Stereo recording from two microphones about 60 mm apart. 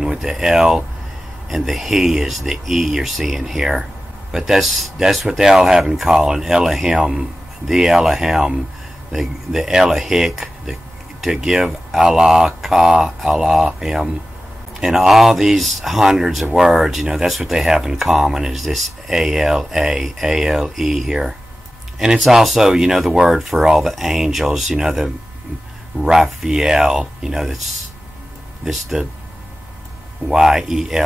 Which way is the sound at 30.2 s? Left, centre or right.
Centre.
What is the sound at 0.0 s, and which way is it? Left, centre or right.
Speech, centre.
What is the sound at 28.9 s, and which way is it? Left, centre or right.
Speech, centre.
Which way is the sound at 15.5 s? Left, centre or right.
Centre.